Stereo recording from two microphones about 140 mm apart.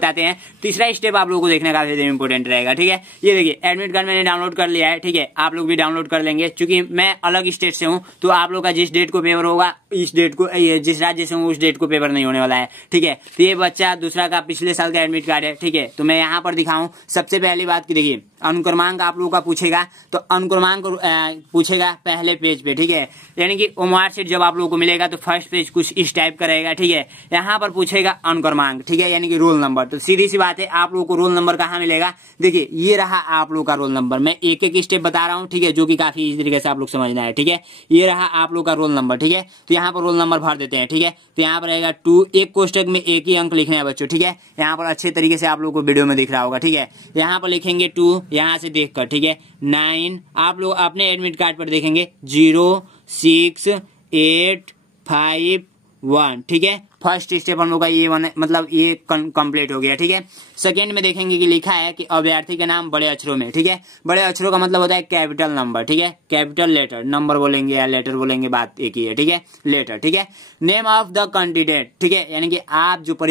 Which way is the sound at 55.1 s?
50° right (ahead or behind).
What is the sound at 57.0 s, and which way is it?
Speech, 25° right (ahead or behind).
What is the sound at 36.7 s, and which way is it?
Speech, 45° right (ahead or behind).